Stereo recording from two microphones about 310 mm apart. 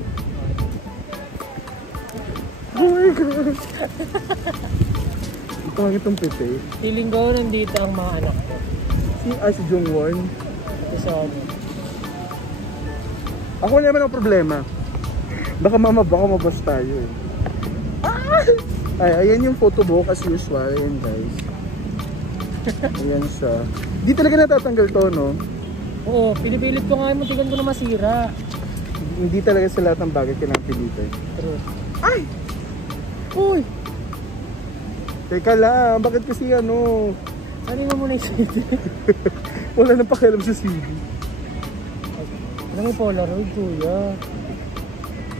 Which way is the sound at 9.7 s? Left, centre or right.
Centre.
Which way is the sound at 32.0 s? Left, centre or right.
Centre.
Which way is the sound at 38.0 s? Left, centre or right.
Centre.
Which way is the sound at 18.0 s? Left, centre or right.
Centre.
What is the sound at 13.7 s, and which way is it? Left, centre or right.
Speech, centre.